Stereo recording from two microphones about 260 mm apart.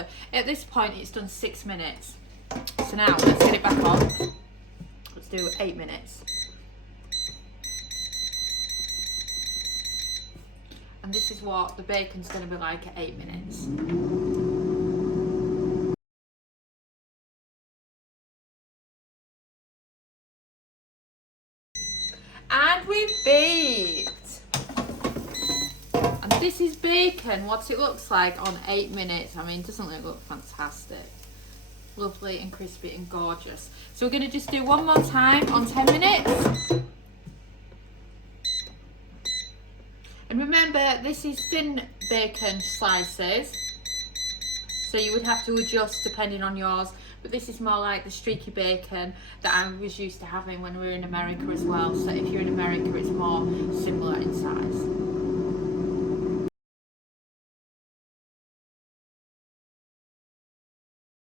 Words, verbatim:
At this point it's done six minutes. So now let's get it back on. Let's do eight minutes. And this is what the bacon's going to be like at eight minutes. And we've baked. And this is bacon, what it looks like on eight minutes. I mean, doesn't it look fantastic? Lovely and crispy and gorgeous. So we're going to just do one more time on ten minutes. And remember, this is thin bacon slices, so you would have to adjust depending on yours, but this is more like the streaky bacon that I was used to having when we were in America as well, so if you're in America it's more similar in size.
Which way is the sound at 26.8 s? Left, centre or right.
Centre.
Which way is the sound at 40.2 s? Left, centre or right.
Right.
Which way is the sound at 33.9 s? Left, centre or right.
Right.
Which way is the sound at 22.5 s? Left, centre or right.
Centre.